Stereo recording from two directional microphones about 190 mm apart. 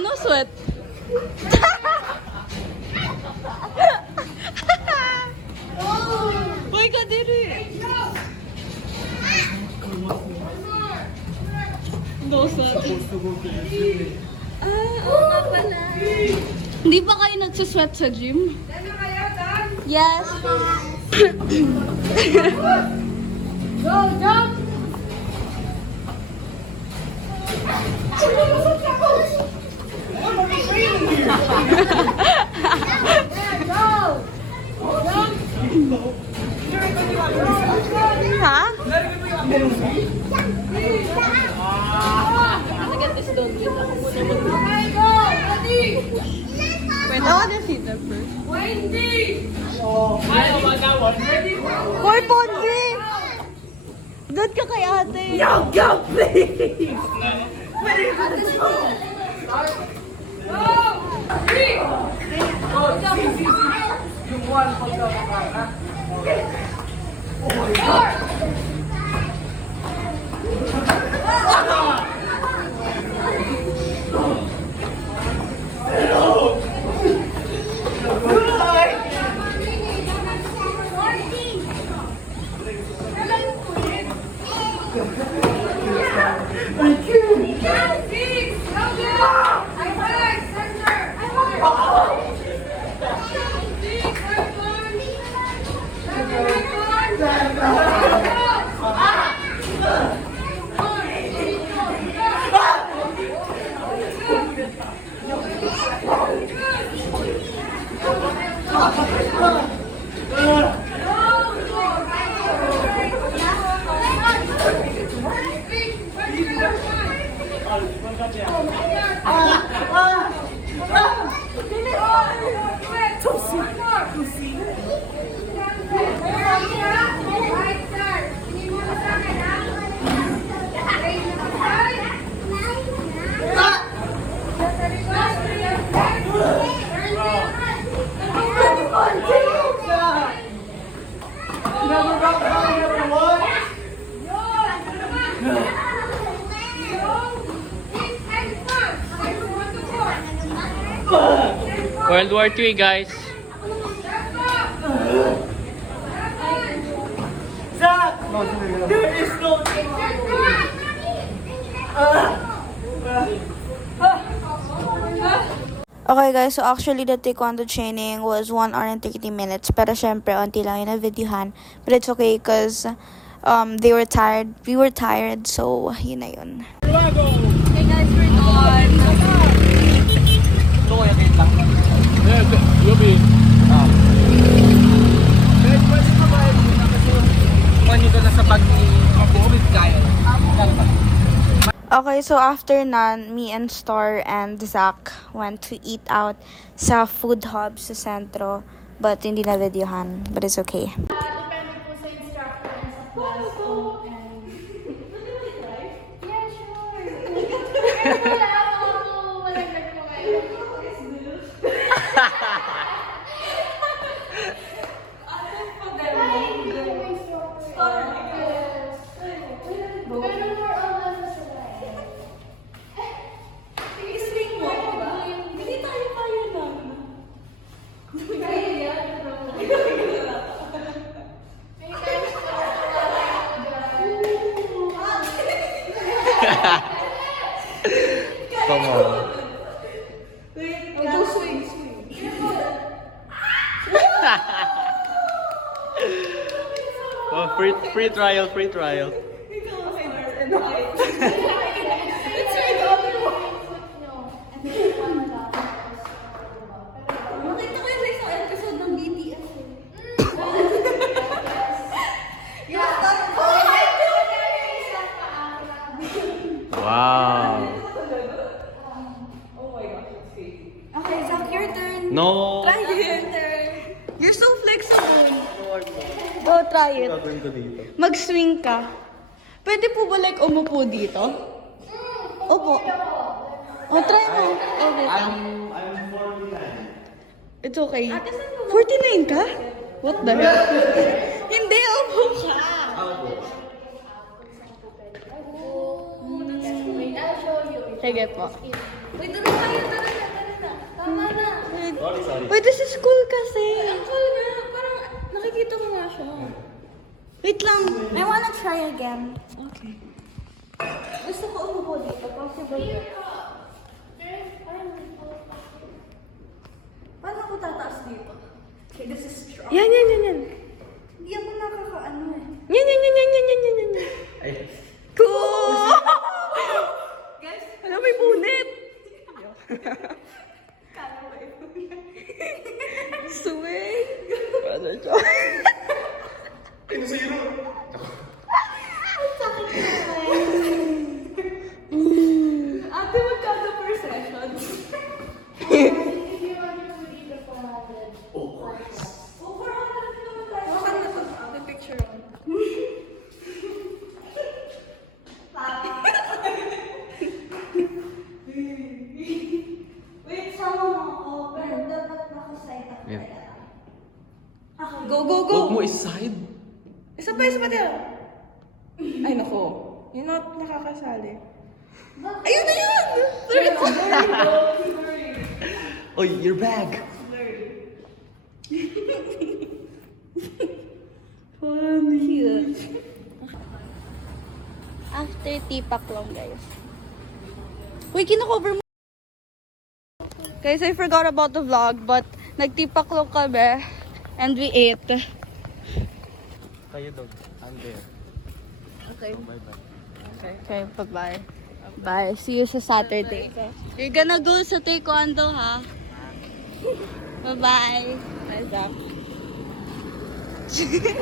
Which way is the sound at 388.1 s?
25° left (ahead or behind).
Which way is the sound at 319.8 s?
10° left (ahead or behind).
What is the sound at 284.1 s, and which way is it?
Speech, 60° right (ahead or behind).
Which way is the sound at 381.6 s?
40° right (ahead or behind).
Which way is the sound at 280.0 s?
20° right (ahead or behind).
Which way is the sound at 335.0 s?
15° right (ahead or behind).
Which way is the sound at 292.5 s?
35° right (ahead or behind).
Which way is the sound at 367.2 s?
50° right (ahead or behind).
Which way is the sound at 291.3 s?
25° right (ahead or behind).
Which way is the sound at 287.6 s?
20° right (ahead or behind).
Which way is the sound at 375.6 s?
10° right (ahead or behind).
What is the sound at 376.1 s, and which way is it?
Speech, 15° right (ahead or behind).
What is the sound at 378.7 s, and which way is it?
Speech, 50° right (ahead or behind).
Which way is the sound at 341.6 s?
25° right (ahead or behind).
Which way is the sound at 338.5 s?
15° right (ahead or behind).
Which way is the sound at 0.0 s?
25° right (ahead or behind).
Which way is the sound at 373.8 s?
15° right (ahead or behind).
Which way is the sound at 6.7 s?
30° right (ahead or behind).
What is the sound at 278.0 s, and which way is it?
A woman's voice, centre (ahead or behind).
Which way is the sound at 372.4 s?
50° right (ahead or behind).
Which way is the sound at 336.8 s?
50° right (ahead or behind).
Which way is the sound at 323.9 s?
50° right (ahead or behind).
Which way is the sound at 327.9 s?
10° left (ahead or behind).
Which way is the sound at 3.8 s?
15° right (ahead or behind).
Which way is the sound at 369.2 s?
50° right (ahead or behind).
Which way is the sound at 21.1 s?
5° left (ahead or behind).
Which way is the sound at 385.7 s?
Centre (ahead or behind).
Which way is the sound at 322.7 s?
Centre (ahead or behind).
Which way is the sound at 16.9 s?
25° right (ahead or behind).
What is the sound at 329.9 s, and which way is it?
Chuckle, 5° left (ahead or behind).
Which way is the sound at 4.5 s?
Centre (ahead or behind).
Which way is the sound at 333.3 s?
20° right (ahead or behind).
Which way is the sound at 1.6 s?
10° right (ahead or behind).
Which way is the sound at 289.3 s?
10° right (ahead or behind).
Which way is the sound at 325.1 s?
5° left (ahead or behind).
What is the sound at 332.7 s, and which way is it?
Laughter, 5° right (ahead or behind).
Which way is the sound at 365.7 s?
10° right (ahead or behind).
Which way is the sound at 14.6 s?
50° right (ahead or behind).